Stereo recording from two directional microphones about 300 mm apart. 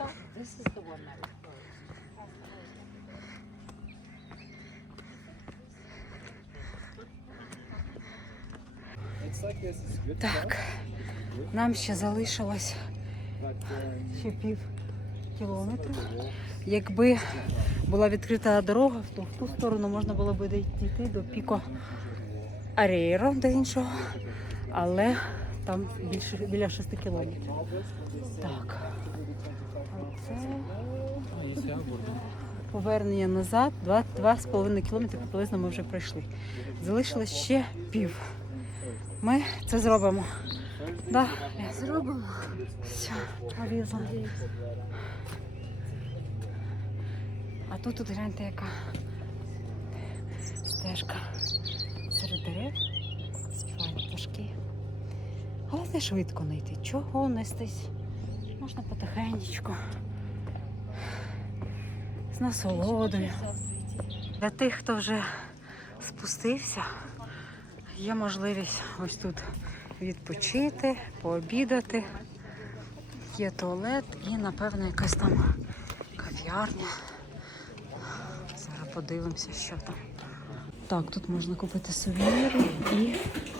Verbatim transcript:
This is the one that was closed. Так, нам ще залишилось ще пів кілометра. Якби була відкрита дорога, то в ту сторону можна було б дійти до Піко Арейро, до іншого, але там більше, біля шести кілометрів. Так, оце повернення назад, два з половиною кілометри приблизно ми вже пройшли. Залишилось ще пів. Ми це зробимо. Да, зробимо. Все, полізла. А тут, тут гляньте, яка стежка серед дерев. Співають пташки. Головне швидко не йти. Чого нестись? Можна потихеньку. З насолодою. Для тих, хто вже спустився, є можливість ось тут відпочити, пообідати. Є туалет і, напевно, якась там кав'ярня. Зараз подивимося, що там. Так, тут можна купити сувеніри і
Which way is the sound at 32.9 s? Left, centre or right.
Centre.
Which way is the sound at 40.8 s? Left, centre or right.
Centre.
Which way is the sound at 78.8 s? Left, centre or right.
Centre.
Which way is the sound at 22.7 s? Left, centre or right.
Centre.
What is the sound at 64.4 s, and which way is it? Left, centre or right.
Speech, centre.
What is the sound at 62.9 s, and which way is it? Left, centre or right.
Speech, centre.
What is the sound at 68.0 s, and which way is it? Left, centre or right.
Speech, centre.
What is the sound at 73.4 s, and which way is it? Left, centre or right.
Speech, centre.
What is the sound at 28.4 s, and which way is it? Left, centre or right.
Speech, centre.